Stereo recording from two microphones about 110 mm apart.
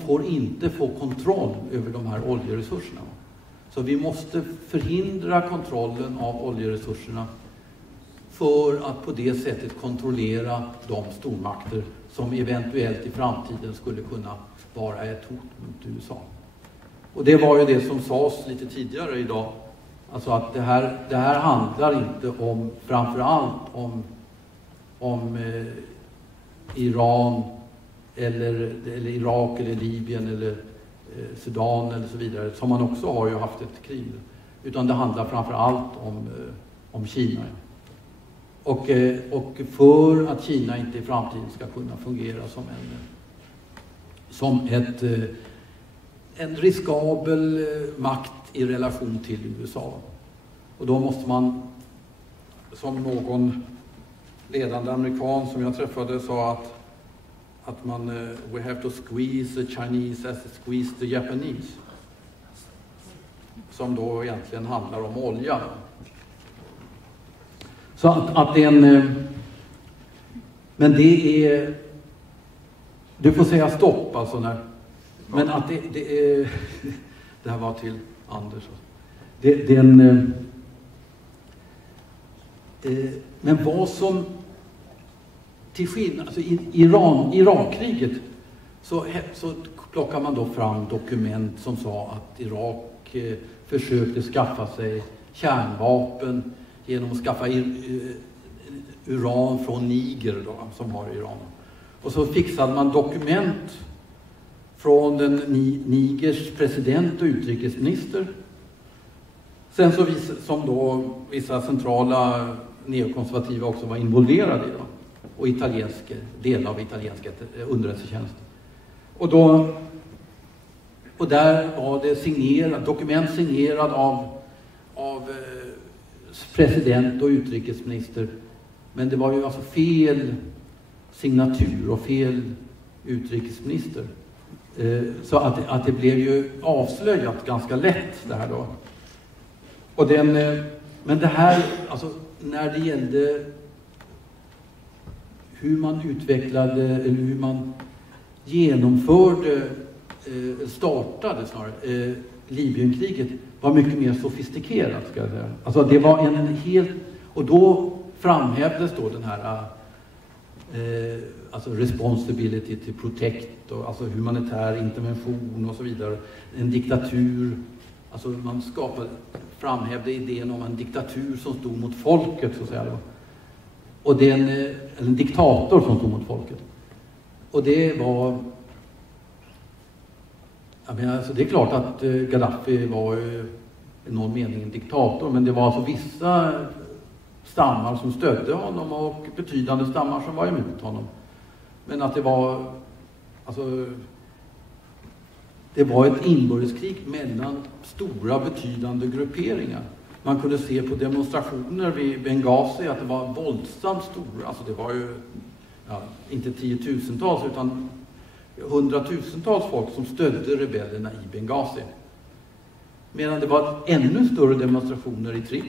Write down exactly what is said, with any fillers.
får inte få kontroll över de här oljeresurserna. Så vi måste förhindra kontrollen av oljeresurserna för att på det sättet kontrollera de stormakter som eventuellt i framtiden skulle kunna vara ett hot mot U S A. Och det var ju det som sades lite tidigare idag. Alltså att det här, det här handlar inte om, framförallt om, om eh, Iran eller, eller Irak eller Libyen eller eh, Sudan eller så vidare, som man också har ju haft ett krig. Utan det handlar framförallt om, eh, om Kina. Och, eh, och för att Kina inte i framtiden ska kunna fungera som, en, som ett, eh, en riskabel eh, makt i relation till U S A. Och då måste man, som någon ledande amerikan som jag träffade sa, att, att man uh, we have to squeeze the Chinese as squeeze the Japanese. Som då egentligen handlar om olja. Så att, att det är en... Uh, men det är... Du får säga stopp alltså när... Men att det, det är... Det här var till Anders. Det, det är en... Uh, uh, men vad som... Till skillnad, alltså i Iran, Irakkriget så, så plockar man då fram dokument som sa att Irak eh, försökte skaffa sig kärnvapen genom att skaffa ir, uh, uran från Niger då, som har Iran. Och så fixade man dokument från den Ni, Nigers president och utrikesminister. Sen så vis, som då vissa centrala neokonservativa också var involverade i då. Och italienska, del av italienska underrättelsetjänst. Och då och där var det signerat, dokument signerad av, av eh, president och utrikesminister. Men det var ju alltså fel signatur och fel utrikesminister. Eh, så att, att det blev ju avslöjat ganska lätt det här då. Och den, eh, men det här, alltså när det gällde hur man utvecklade eller hur man genomförde, eh, startade snarare, eh, Libyenkriget var mycket mer sofistikerat, ska jag säga. Alltså det var en, en helt, och då framhävdes då den här eh, alltså responsibility to protect och alltså humanitär intervention och så vidare. En diktatur, alltså man skapade, framhävde idén om en diktatur som stod mot folket, så att säga då. Och det är en, en diktator som stod mot folket. Och det var... Jag menar, alltså det är klart att eh, Gaddafi var eh, i någon mening en diktator. Men det var alltså vissa stammar som stödde honom och betydande stammar som var emot honom. Men att det var... Alltså, det var ett inbördeskrig mellan stora betydande grupperingar. Man kunde se på demonstrationer vid Benghazi att det var våldsamt stora. Alltså det var ju ja, inte tiotusentals utan hundratusentals folk som stödde rebellerna i Benghazi. Medan det var ännu större demonstrationer i Tripoli.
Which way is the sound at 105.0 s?
Centre (ahead or behind).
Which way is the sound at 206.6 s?
Centre (ahead or behind).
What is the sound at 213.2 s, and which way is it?
A man's voice, centre (ahead or behind).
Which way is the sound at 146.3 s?
40° left (ahead or behind).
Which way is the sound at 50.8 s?
Centre (ahead or behind).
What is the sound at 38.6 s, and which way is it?
A man's voice, centre (ahead or behind).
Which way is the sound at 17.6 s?
Centre (ahead or behind).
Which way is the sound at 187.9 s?
Centre (ahead or behind).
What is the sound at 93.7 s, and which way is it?
A man's voice, centre (ahead or behind).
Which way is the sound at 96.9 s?
Centre (ahead or behind).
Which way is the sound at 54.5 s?
Centre (ahead or behind).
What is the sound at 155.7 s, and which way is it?
A man's voice, 35° left (ahead or behind).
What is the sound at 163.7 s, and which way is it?
Speech, centre (ahead or behind).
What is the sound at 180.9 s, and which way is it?
A man's voice, centre (ahead or behind).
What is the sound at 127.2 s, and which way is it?
A man's voice, centre (ahead or behind).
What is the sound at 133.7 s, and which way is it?
A man's voice, 5° left (ahead or behind).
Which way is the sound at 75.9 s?
Centre (ahead or behind).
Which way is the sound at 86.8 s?
35° left (ahead or behind).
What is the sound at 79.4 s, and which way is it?
A man's voice, 35° left (ahead or behind).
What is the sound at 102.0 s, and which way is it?
A man's voice, centre (ahead or behind).